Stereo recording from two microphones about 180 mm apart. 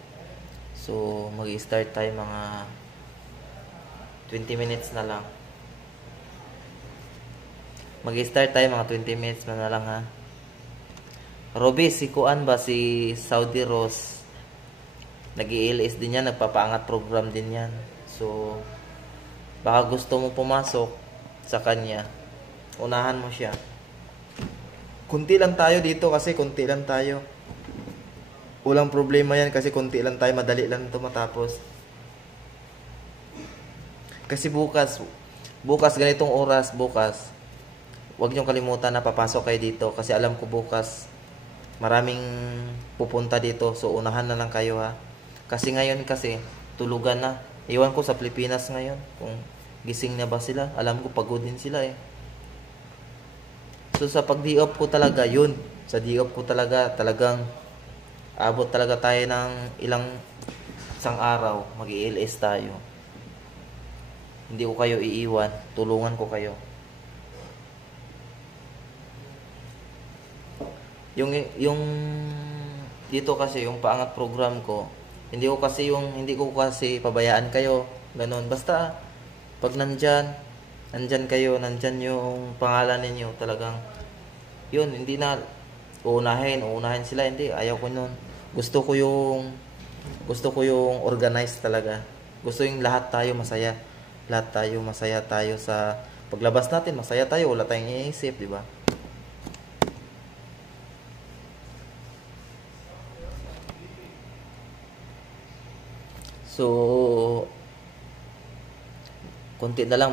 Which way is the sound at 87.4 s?
10° left (ahead or behind).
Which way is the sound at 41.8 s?
15° left (ahead or behind).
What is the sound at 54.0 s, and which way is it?
A man's voice, 10° left (ahead or behind).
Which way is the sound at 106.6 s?
20° left (ahead or behind).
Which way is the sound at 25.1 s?
10° left (ahead or behind).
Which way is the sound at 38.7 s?
15° left (ahead or behind).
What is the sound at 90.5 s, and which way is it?
Speech, 15° left (ahead or behind).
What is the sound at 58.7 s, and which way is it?
A man's voice, 15° left (ahead or behind).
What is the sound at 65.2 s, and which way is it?
A man's voice, 15° left (ahead or behind).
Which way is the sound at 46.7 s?
10° right (ahead or behind).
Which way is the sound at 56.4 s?
15° left (ahead or behind).